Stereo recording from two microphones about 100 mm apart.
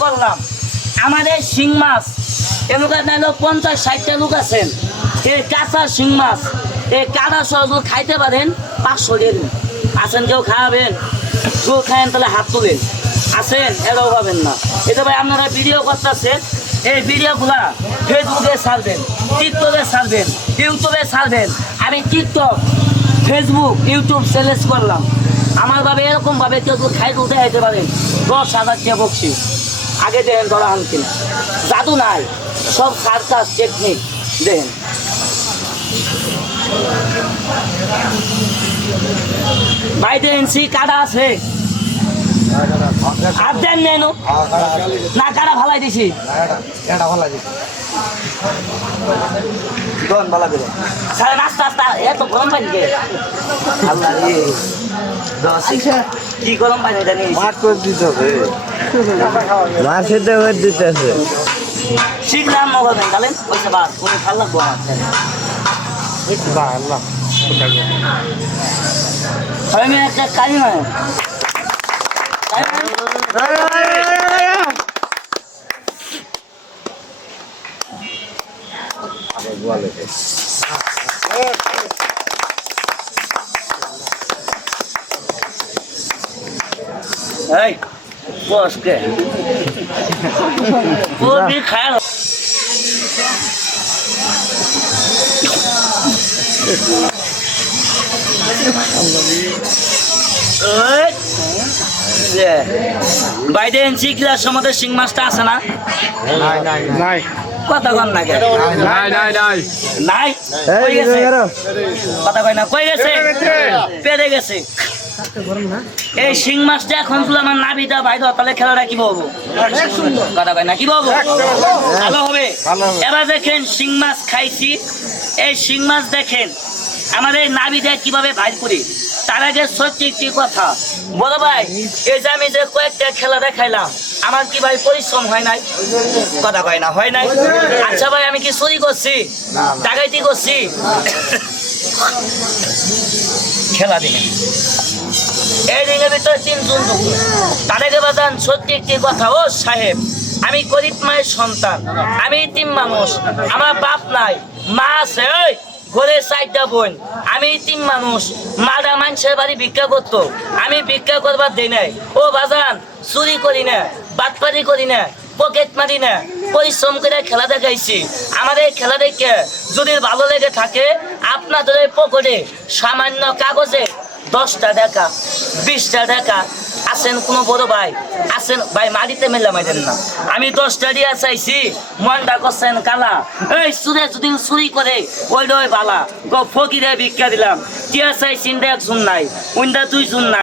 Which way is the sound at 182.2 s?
30° left (ahead or behind).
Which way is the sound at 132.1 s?
5° left (ahead or behind).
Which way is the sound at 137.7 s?
15° left (ahead or behind).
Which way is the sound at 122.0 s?
5° left (ahead or behind).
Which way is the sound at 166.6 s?
5° left (ahead or behind).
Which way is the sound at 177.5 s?
10° left (ahead or behind).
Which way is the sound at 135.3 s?
Centre (ahead or behind).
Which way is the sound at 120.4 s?
5° left (ahead or behind).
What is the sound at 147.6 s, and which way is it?
Speech, 5° left (ahead or behind).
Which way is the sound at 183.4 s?
10° left (ahead or behind).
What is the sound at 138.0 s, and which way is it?
A man's voice, 5° left (ahead or behind).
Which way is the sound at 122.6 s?
25° left (ahead or behind).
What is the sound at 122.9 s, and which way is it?
A man's voice, 10° left (ahead or behind).